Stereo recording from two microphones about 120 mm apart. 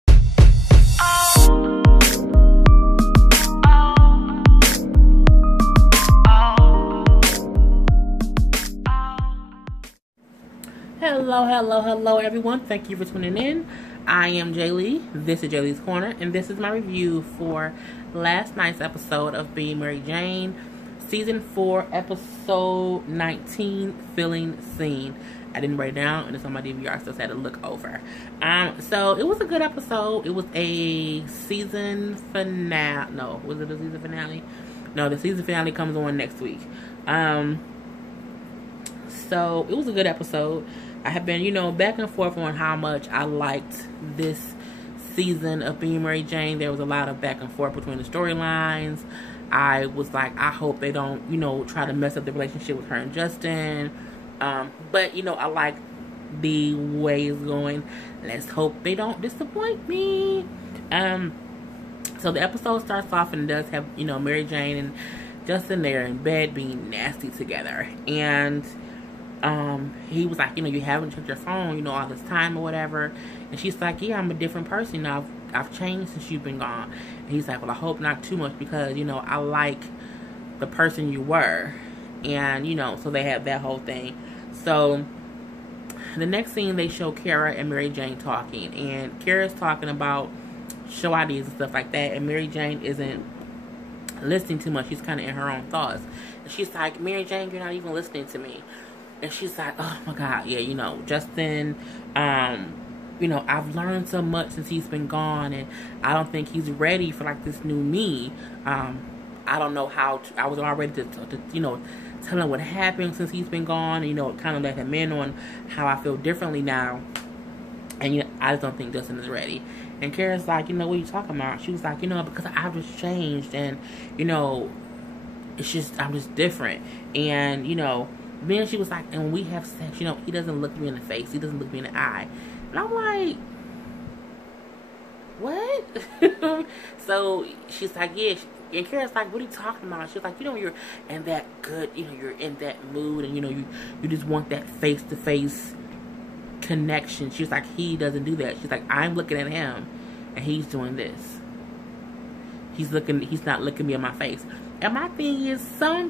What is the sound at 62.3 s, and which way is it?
Speech, 10° right (ahead or behind).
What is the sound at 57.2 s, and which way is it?
Speech, 10° right (ahead or behind).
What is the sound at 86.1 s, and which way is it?
Speech, 15° right (ahead or behind).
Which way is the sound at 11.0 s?
10° right (ahead or behind).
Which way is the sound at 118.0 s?
Centre (ahead or behind).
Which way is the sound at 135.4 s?
10° right (ahead or behind).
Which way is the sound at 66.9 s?
15° right (ahead or behind).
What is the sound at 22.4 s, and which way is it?
A woman's voice, 5° right (ahead or behind).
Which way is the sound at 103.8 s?
15° right (ahead or behind).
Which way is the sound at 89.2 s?
10° right (ahead or behind).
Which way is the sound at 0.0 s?
Centre (ahead or behind).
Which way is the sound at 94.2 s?
15° right (ahead or behind).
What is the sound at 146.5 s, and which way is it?
Speech, 10° right (ahead or behind).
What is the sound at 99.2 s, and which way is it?
Speech, 15° right (ahead or behind).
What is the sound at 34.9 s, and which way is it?
A woman's voice, 10° right (ahead or behind).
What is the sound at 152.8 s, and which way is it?
Speech, 10° right (ahead or behind).